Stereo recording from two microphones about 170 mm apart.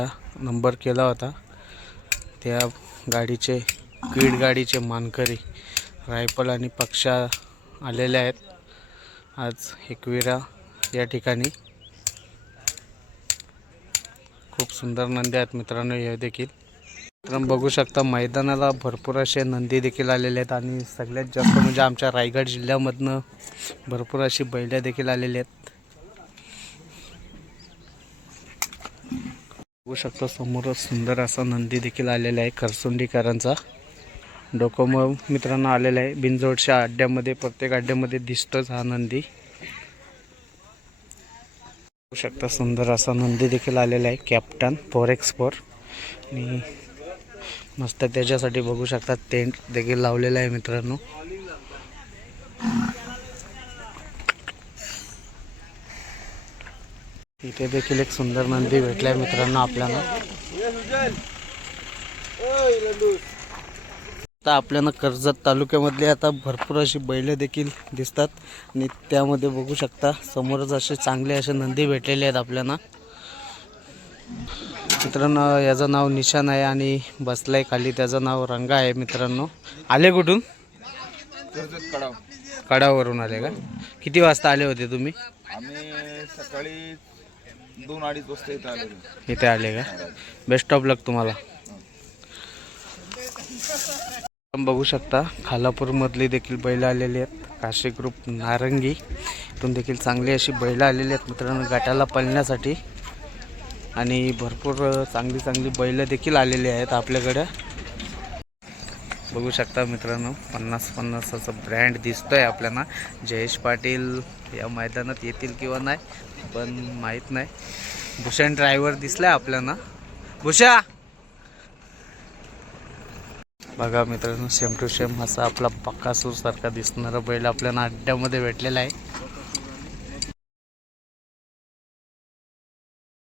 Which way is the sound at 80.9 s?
70° right (ahead or behind).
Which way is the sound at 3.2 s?
5° right (ahead or behind).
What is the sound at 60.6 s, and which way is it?
Vehicle, 45° left (ahead or behind).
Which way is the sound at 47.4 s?
20° right (ahead or behind).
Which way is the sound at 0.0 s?
5° right (ahead or behind).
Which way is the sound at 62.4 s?
40° left (ahead or behind).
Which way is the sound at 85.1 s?
65° right (ahead or behind).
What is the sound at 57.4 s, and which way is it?
Speech, centre (ahead or behind).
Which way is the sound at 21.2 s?
20° right (ahead or behind).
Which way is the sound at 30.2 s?
25° right (ahead or behind).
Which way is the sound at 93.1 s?
45° right (ahead or behind).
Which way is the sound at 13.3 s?
50° right (ahead or behind).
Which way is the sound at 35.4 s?
15° right (ahead or behind).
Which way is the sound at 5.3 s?
5° right (ahead or behind).